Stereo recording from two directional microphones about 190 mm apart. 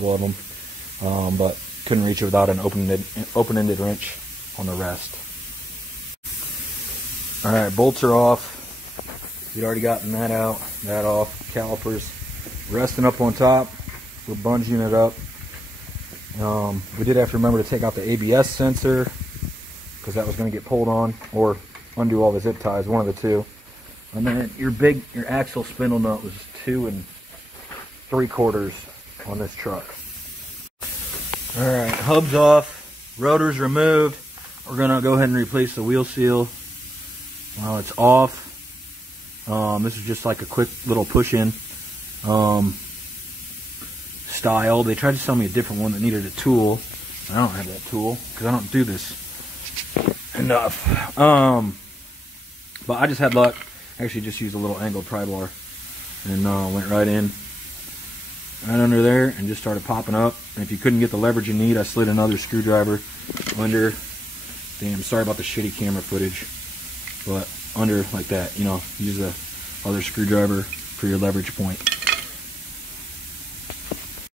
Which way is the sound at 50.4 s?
5° left (ahead or behind).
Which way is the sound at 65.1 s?
Centre (ahead or behind).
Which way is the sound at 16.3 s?
10° right (ahead or behind).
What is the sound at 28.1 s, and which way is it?
Speech, 10° right (ahead or behind).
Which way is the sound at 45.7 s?
Centre (ahead or behind).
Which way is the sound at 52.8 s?
Centre (ahead or behind).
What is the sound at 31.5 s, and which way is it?
Speech, centre (ahead or behind).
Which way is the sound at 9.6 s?
Centre (ahead or behind).